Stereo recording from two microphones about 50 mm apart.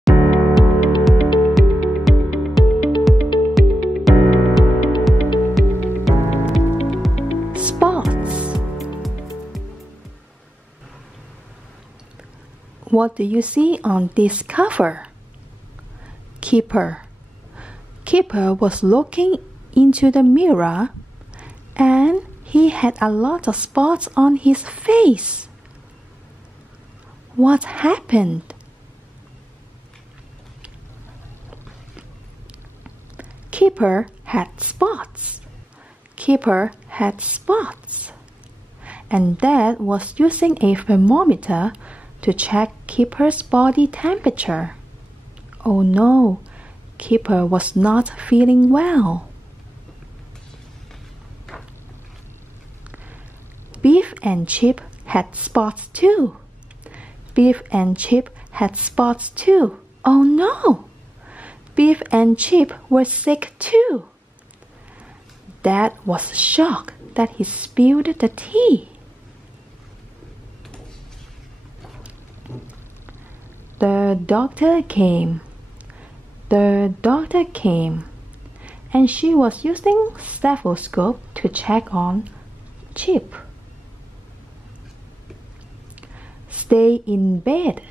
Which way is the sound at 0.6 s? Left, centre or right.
Centre.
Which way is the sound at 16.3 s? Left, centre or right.
Right.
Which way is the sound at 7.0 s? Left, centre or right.
Centre.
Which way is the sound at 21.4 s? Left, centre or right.
Right.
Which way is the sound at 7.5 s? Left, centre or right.
Right.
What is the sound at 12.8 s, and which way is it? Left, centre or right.
Speech, right.